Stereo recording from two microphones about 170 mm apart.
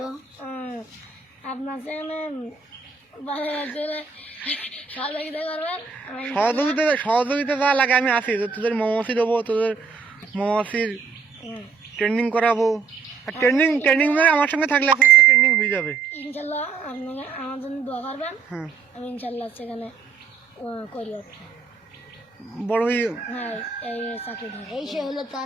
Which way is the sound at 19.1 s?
10° left (ahead or behind).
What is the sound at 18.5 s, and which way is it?
A woman's voice, 5° right (ahead or behind).